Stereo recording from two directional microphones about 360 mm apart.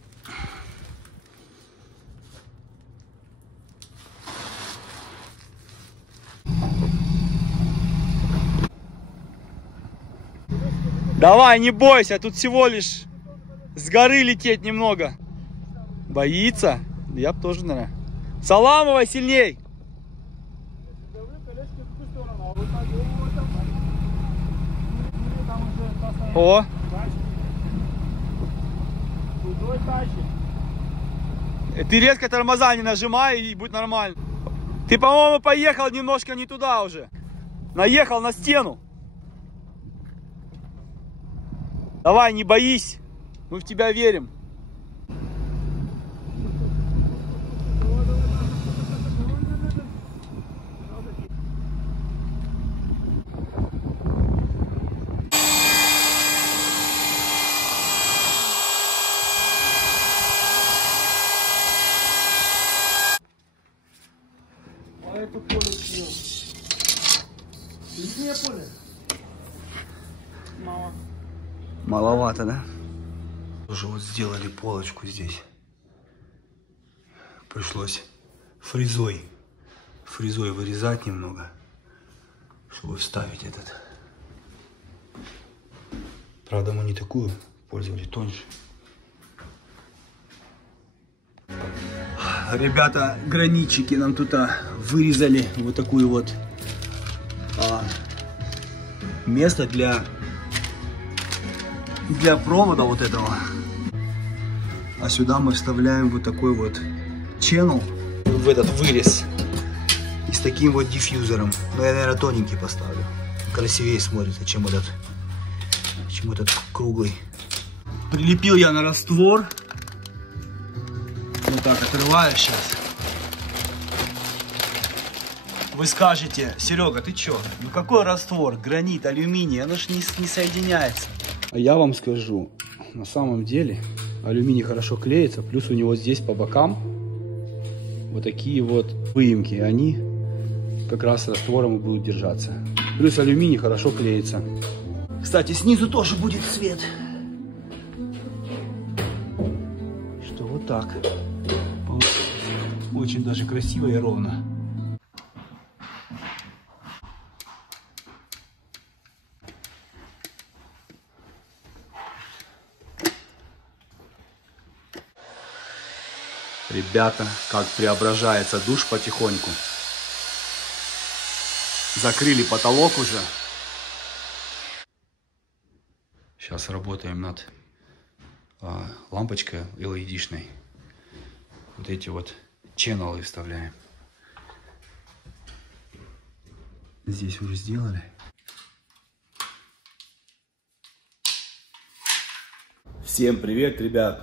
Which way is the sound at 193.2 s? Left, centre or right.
Centre.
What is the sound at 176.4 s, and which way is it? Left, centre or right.
Speech, centre.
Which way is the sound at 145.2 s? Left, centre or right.
Centre.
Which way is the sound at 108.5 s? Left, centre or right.
Centre.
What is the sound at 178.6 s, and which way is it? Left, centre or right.
Speech, centre.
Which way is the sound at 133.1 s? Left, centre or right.
Left.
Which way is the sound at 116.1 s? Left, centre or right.
Centre.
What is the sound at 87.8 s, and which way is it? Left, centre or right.
Speech, centre.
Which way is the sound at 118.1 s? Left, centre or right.
Centre.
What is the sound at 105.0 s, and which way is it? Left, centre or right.
Speech, centre.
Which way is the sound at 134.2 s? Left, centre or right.
Centre.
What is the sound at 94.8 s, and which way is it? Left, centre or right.
Speech, centre.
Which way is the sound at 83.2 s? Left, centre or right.
Centre.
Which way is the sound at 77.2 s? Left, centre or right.
Centre.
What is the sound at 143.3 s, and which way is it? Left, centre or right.
Speech, centre.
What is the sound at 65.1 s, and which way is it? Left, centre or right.
Speech, right.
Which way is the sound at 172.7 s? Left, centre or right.
Centre.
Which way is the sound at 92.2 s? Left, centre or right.
Centre.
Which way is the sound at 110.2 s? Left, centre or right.
Centre.